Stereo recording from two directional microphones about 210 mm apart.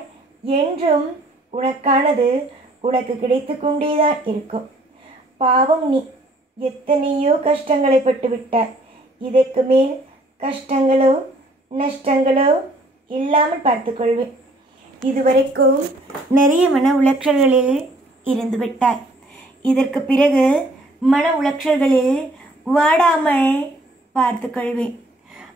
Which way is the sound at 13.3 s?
25° right (ahead or behind).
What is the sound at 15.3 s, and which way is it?
A woman's voice, 55° right (ahead or behind).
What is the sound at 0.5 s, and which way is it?
Speech, 30° right (ahead or behind).